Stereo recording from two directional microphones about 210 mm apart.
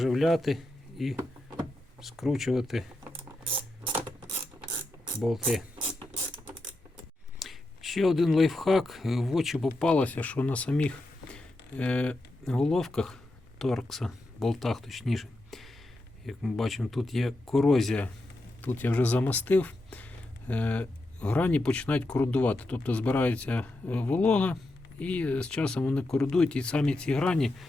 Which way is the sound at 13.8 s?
Centre (ahead or behind).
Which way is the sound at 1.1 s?
15° right (ahead or behind).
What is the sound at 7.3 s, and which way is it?
Speech, centre (ahead or behind).